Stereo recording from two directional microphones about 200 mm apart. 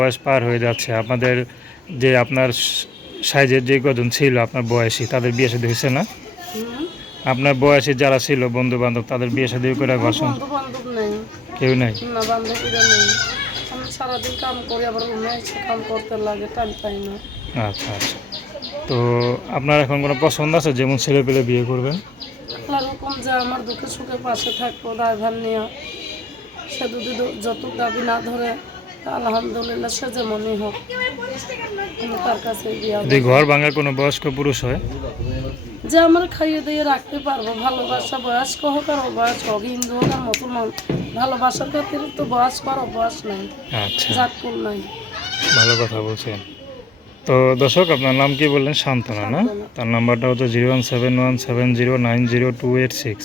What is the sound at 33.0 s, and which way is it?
Speech, centre (ahead or behind).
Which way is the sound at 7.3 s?
Centre (ahead or behind).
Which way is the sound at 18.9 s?
5° right (ahead or behind).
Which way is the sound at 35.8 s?
25° right (ahead or behind).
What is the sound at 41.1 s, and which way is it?
Speech, 25° right (ahead or behind).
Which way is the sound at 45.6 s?
20° left (ahead or behind).